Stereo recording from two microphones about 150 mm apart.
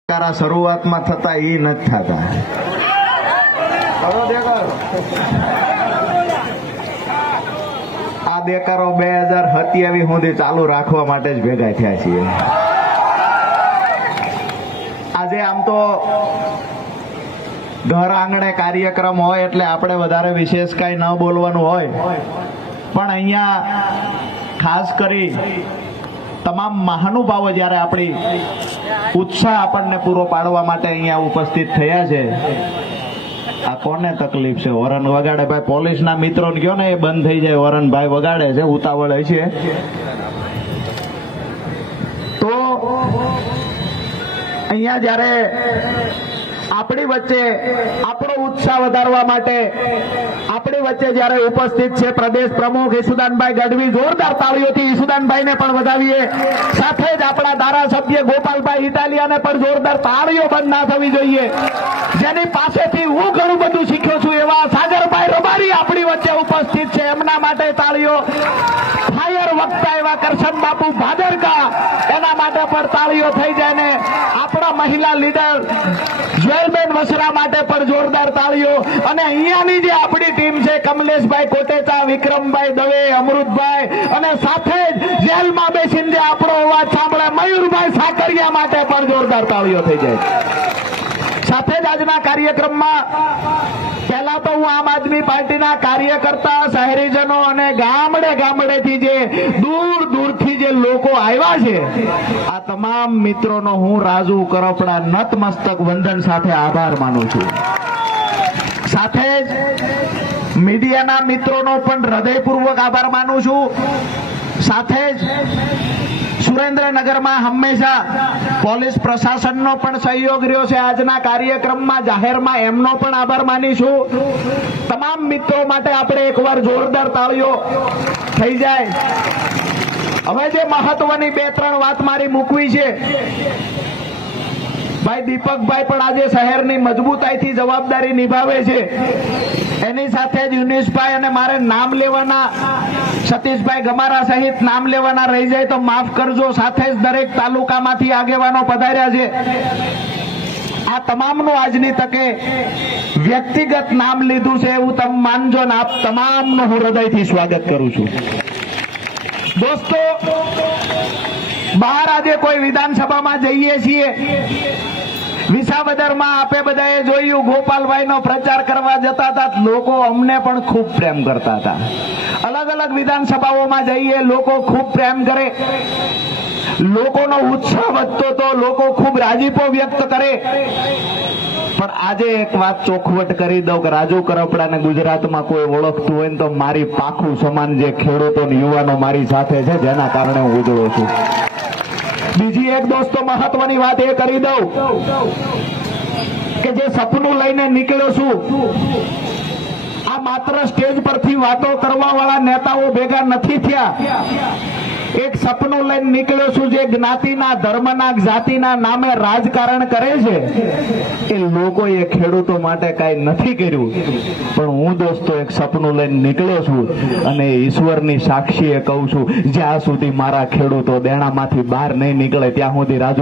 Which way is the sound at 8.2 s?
45° left (ahead or behind).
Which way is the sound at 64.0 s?
35° left (ahead or behind).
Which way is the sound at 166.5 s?
35° left (ahead or behind).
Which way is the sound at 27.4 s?
40° left (ahead or behind).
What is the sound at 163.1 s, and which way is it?
A man's voice, 35° left (ahead or behind).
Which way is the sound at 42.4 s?
35° left (ahead or behind).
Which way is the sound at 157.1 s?
50° left (ahead or behind).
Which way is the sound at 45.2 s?
30° left (ahead or behind).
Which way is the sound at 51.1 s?
30° left (ahead or behind).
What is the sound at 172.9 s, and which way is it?
A man's voice, 35° left (ahead or behind).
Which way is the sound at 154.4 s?
35° left (ahead or behind).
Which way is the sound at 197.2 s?
45° left (ahead or behind).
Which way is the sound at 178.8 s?
35° left (ahead or behind).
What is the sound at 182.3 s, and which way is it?
A man's voice, 30° left (ahead or behind).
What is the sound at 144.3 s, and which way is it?
A man's voice, 30° left (ahead or behind).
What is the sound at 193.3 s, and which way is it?
A man's voice, 35° left (ahead or behind).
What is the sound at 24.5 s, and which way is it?
A man's voice, 50° left (ahead or behind).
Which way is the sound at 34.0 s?
45° left (ahead or behind).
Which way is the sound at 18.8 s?
40° left (ahead or behind).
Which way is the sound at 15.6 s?
40° left (ahead or behind).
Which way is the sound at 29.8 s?
40° left (ahead or behind).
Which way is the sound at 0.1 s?
25° left (ahead or behind).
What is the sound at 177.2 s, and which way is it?
A man's voice, 35° left (ahead or behind).